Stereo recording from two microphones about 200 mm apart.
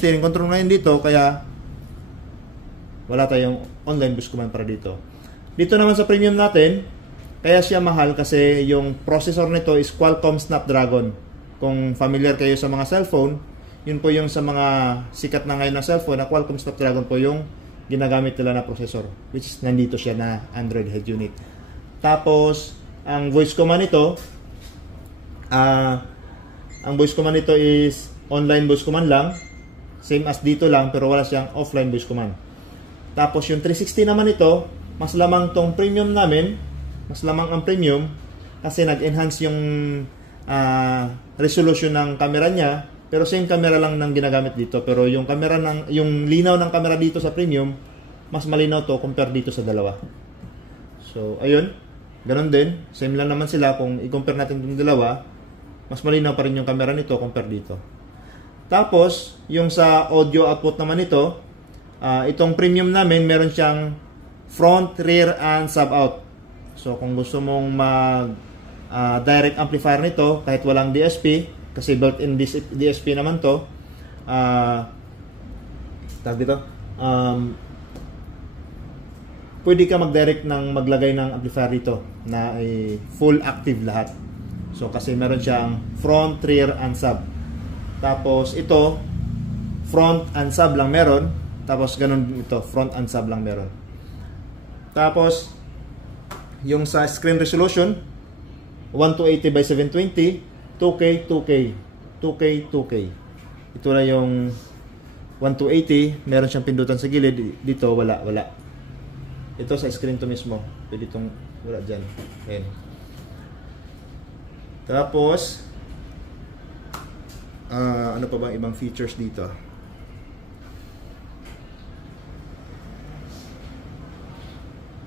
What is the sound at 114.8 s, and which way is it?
Speech, 60° right (ahead or behind).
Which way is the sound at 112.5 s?
60° right (ahead or behind).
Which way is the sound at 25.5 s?
45° right (ahead or behind).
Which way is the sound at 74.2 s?
60° right (ahead or behind).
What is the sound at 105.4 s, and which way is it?
Speech, 50° right (ahead or behind).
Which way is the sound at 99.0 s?
40° right (ahead or behind).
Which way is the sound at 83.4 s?
50° right (ahead or behind).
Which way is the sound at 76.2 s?
45° right (ahead or behind).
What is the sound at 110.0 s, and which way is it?
Speech, 60° right (ahead or behind).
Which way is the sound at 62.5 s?
55° right (ahead or behind).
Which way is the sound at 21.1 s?
45° right (ahead or behind).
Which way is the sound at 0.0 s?
55° right (ahead or behind).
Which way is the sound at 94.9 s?
60° right (ahead or behind).